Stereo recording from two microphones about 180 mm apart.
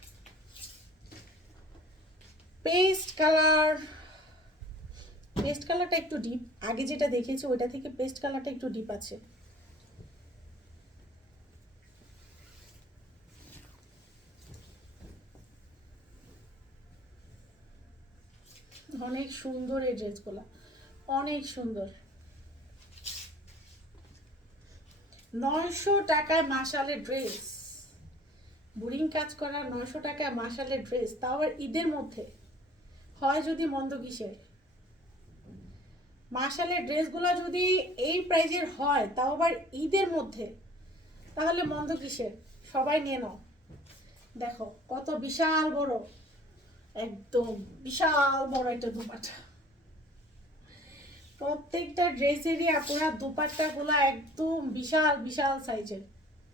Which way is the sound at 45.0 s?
20° right (ahead or behind).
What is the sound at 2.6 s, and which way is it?
A woman's voice, 20° right (ahead or behind).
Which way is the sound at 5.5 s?
25° right (ahead or behind).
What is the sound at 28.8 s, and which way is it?
Speech, 20° right (ahead or behind).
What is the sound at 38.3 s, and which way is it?
A woman's voice, 20° right (ahead or behind).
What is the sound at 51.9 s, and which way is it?
A woman's voice, 20° right (ahead or behind).